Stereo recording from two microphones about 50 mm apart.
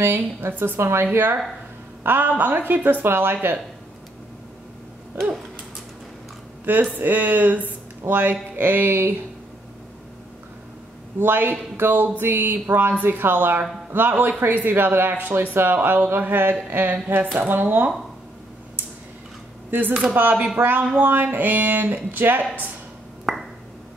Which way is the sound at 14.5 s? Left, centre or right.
Right.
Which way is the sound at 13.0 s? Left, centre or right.
Right.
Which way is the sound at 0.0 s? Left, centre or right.
Right.